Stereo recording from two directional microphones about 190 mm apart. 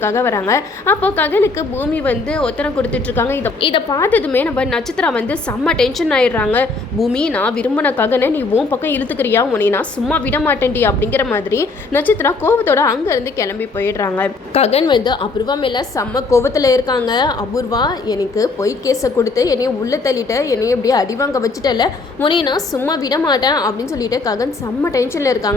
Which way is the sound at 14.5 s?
35° left (ahead or behind).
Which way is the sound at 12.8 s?
15° left (ahead or behind).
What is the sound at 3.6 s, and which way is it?
A woman's voice, 25° left (ahead or behind).